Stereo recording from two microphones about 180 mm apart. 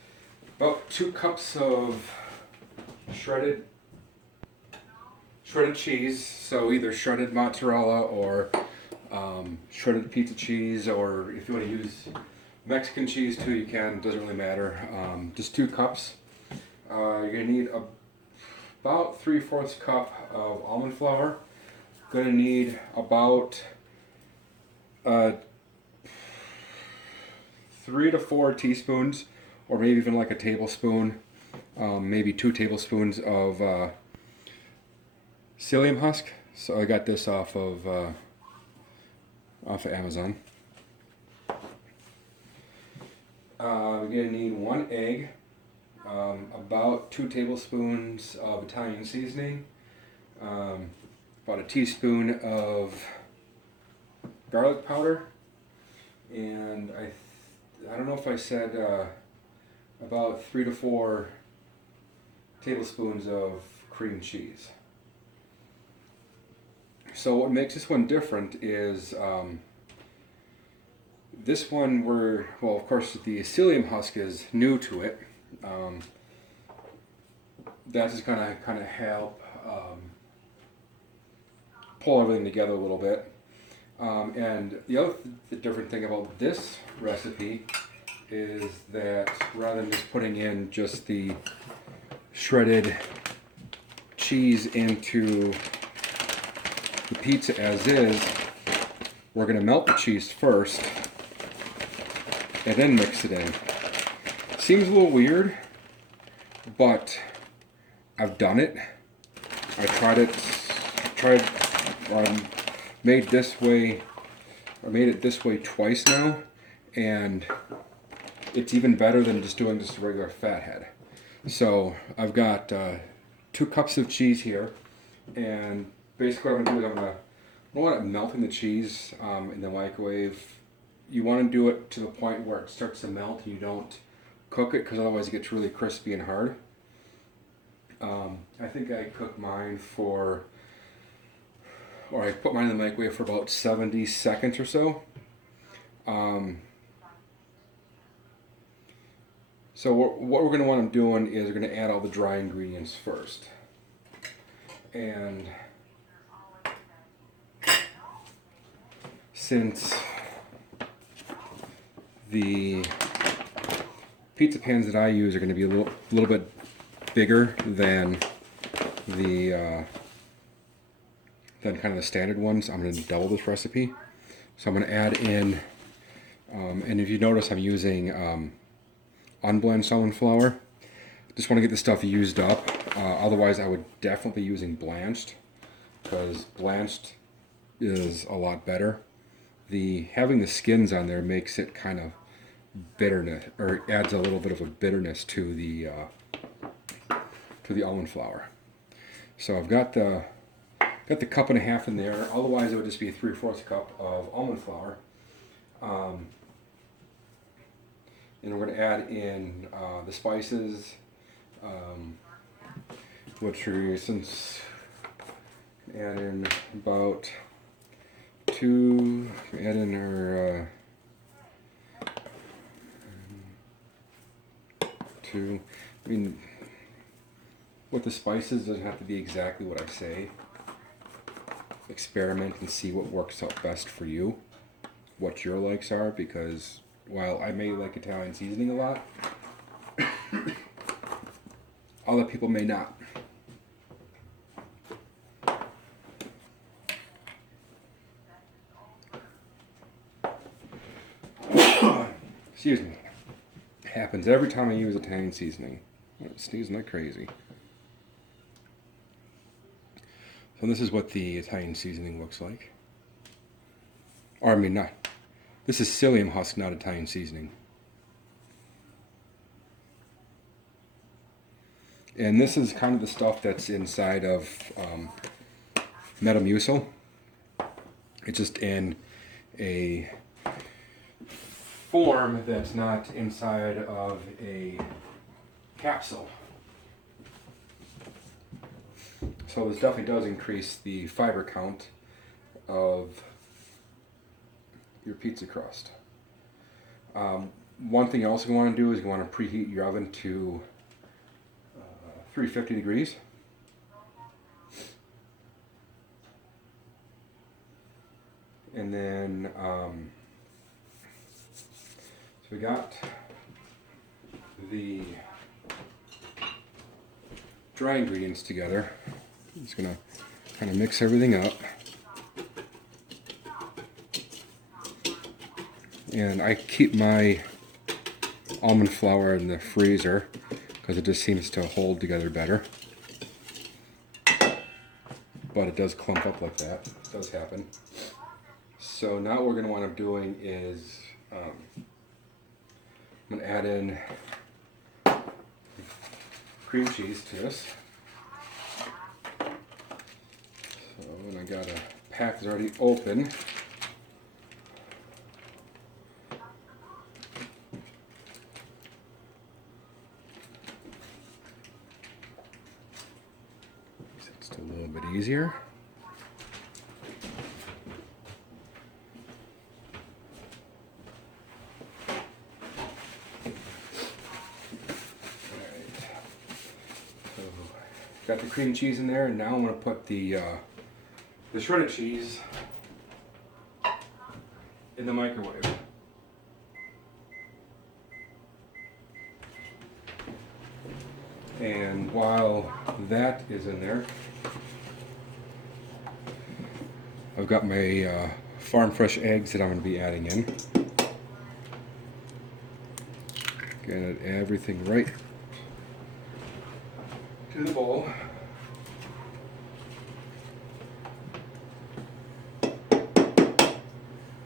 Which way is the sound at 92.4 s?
55° left (ahead or behind).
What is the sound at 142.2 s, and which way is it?
Speech, 70° left (ahead or behind).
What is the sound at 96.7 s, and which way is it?
Speech, 70° left (ahead or behind).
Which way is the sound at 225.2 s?
65° left (ahead or behind).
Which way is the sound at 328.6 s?
65° left (ahead or behind).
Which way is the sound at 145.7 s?
70° left (ahead or behind).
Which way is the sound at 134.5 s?
65° left (ahead or behind).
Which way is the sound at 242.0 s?
65° left (ahead or behind).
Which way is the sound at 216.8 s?
70° left (ahead or behind).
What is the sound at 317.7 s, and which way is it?
Speech, 60° left (ahead or behind).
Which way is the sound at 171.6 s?
65° left (ahead or behind).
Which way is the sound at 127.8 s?
70° left (ahead or behind).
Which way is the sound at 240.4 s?
65° left (ahead or behind).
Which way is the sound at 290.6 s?
70° left (ahead or behind).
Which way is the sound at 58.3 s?
70° left (ahead or behind).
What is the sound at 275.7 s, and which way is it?
Finger snapping, 65° left (ahead or behind).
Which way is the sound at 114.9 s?
70° left (ahead or behind).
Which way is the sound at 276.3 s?
60° left (ahead or behind).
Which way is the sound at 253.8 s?
55° left (ahead or behind).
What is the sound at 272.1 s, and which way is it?
Speech, 70° left (ahead or behind).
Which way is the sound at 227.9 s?
70° left (ahead or behind).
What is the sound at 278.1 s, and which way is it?
Speech, 60° left (ahead or behind).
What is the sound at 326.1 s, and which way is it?
Speech, 65° left (ahead or behind).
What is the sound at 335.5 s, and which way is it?
Speech, 70° left (ahead or behind).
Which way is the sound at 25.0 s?
65° left (ahead or behind).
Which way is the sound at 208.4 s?
70° left (ahead or behind).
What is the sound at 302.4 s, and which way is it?
Speech, 70° left (ahead or behind).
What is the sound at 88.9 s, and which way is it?
Speech, 70° left (ahead or behind).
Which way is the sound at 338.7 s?
70° left (ahead or behind).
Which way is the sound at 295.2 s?
70° left (ahead or behind).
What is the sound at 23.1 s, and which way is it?
Speech, 70° left (ahead or behind).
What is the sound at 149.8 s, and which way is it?
Speech, 70° left (ahead or behind).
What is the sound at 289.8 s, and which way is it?
Speech, 55° left (ahead or behind).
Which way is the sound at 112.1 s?
65° left (ahead or behind).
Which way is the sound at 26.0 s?
65° left (ahead or behind).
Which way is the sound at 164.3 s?
65° left (ahead or behind).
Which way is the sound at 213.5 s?
65° left (ahead or behind).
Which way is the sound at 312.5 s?
65° left (ahead or behind).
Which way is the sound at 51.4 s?
65° left (ahead or behind).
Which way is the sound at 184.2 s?
65° left (ahead or behind).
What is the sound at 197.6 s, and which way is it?
Speech, 65° left (ahead or behind).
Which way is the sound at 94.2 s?
55° left (ahead or behind).